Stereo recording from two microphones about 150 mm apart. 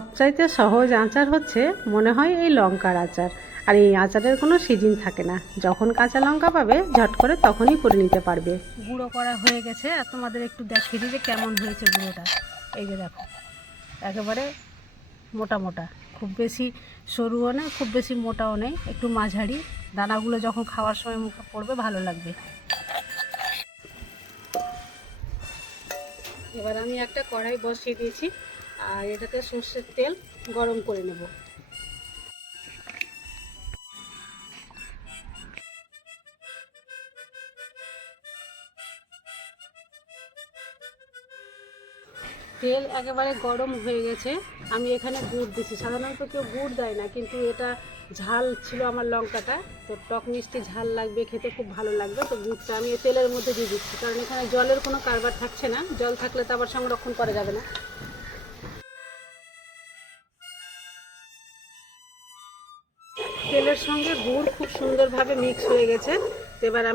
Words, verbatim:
সবচাইতে সহজ আচার হচ্ছে মনে হয় এই লঙ্কার আচার। আর এই আচারের কোনো সিজন থাকে না, যখন কাঁচা লঙ্কা পাবে ঝট করে তখনই করে নিতে পারবে। গুঁড়ো করা হয়ে গেছে, আর তোমাদের একটু দেখিয়ে দিই যে কেমন হয়েছে গুঁড়োটা। এই যে দেখো, একেবারে মোটা মোটা, খুব বেশি সরুও নেই, খুব বেশি মোটাও নেই, একটু মাঝারি। দানাগুলো যখন খাওয়ার সময় মুখে পড়বে ভালো লাগবে। এবার আমি একটা কড়াই বসিয়ে দিয়েছি, আর এটাতে সর্ষের তেল গরম করে নেব। তেল একেবারে গরম হয়ে গেছে। আমি এখানে গুড় দিচ্ছি। সাধারণত কেউ গুড় দেয় না, কিন্তু এটা ঝাল ছিল আমার লঙ্কাটা, তো টক মিষ্টি ঝাল লাগবে, খেতে খুব ভালো লাগবে, তো গুড়টা আমি তেলের মধ্যে দিয়ে দিচ্ছি। কারণ এখানে জলের কোনো কারবার থাকছে না, জল থাকলে তো আবার সংরক্ষণ করা যাবে না। তেলের সঙ্গে গুড় খুব সুন্দরভাবে মিক্স হয়ে গেছে। এবার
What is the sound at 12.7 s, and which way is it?
Speech, 20° left (ahead or behind).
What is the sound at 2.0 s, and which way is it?
Speech, 10° right (ahead or behind).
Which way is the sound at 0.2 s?
10° right (ahead or behind).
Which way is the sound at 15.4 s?
15° left (ahead or behind).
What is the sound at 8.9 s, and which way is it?
Speech, 20° left (ahead or behind).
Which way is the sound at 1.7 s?
15° left (ahead or behind).